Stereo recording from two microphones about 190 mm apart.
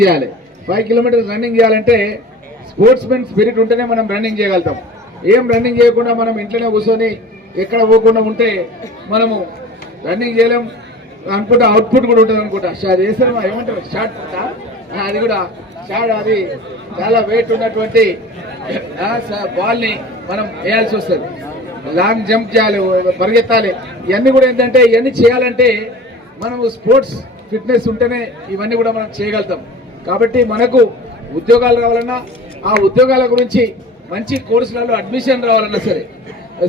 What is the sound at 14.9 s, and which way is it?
A man's voice, 55° right (ahead or behind).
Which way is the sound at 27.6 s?
55° right (ahead or behind).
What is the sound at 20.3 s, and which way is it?
A man's voice, 55° right (ahead or behind).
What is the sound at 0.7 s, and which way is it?
A man's voice, 55° right (ahead or behind).